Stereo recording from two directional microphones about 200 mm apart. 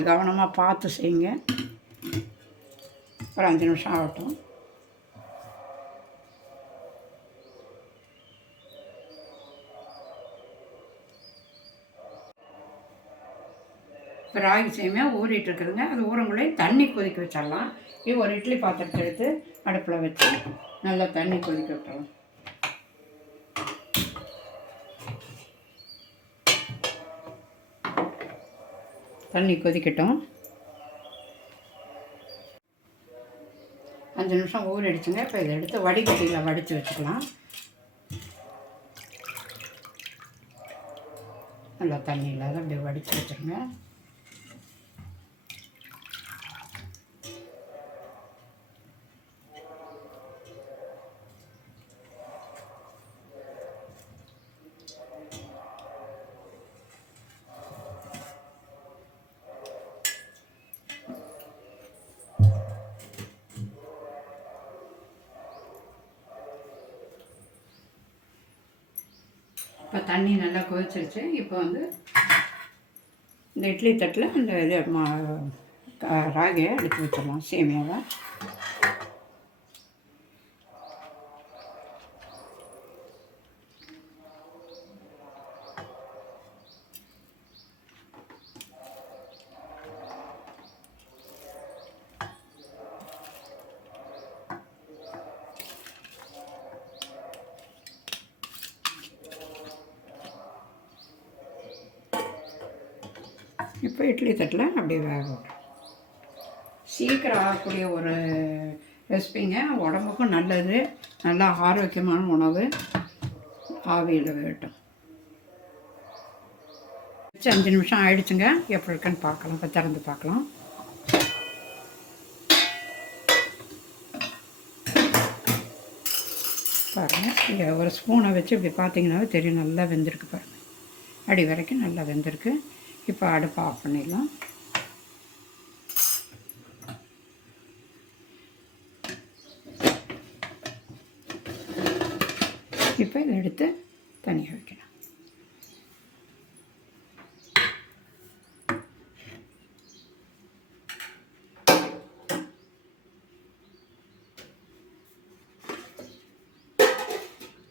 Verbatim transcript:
கவனமாக பார்த்து செய்யுங்க. ஒரு அஞ்சு நிமிஷம் ஆகட்டும். இப்போ ராகி சேமியா ஊறிட்டுருக்குதுங்க. அது ஊறங்குள்ளே தண்ணி கொதிக்க வச்சிடலாம். இப்போ ஒரு இட்லி பாத்திரத்தை எடுத்து அடுப்பில் வச்சு நல்லா தண்ணி கொதிக்க விட்டுறலாம். தண்ணி கொதிக்கட்டும். அஞ்சு நிமிஷம் ஊறிடுச்சுங்க. இப்போ இதை எடுத்து வடிகட்டியில் வடித்து வச்சுக்கலாம். நல்லா தண்ணி இல்லாத அப்படியே வடித்து வச்சுருங்க. இப்போ தண்ணி நல்லா கொதிச்சிருச்சு. இப்போ வந்து இந்த இட்லி தட்டில் இந்த இது மா ராகியை எடுத்து வச்சிடலாம். சேமியாவை இப்போ இட்லி தட்டில் அப்படியே வேக விட்றோம். சீக்கிரம் ஆகக்கூடிய ஒரு ரெசிபிங்க. உடம்புக்கும் நல்லது, நல்லா ஆரோக்கியமான உணவு. ஆவியில் வேகட்டும். வச்சு அஞ்சு நிமிஷம் ஆயிடுச்சுங்க. எப்படி இருக்குன்னு பார்க்கலாம். இப்போ திறந்து பார்க்கலாம். பாருங்கள், இங்கே ஒரு ஸ்பூனை வச்சு இப்படி பார்த்தீங்கன்னாவே தெரியும் நல்லா வெந்திருக்கு. பாருங்கள், அடி வரைக்கும் நல்லா வெந்திருக்கு. இப்போ அடுப்பை ஆஃப் பண்ணிடலாம். இப்போ இதை எடுத்து தனியாக வைக்கலாம்.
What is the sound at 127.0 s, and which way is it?
Cutlery, 55° left (ahead or behind).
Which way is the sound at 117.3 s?
45° left (ahead or behind).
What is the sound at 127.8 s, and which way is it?
Speech, 50° left (ahead or behind).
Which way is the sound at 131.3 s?
40° left (ahead or behind).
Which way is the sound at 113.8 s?
35° left (ahead or behind).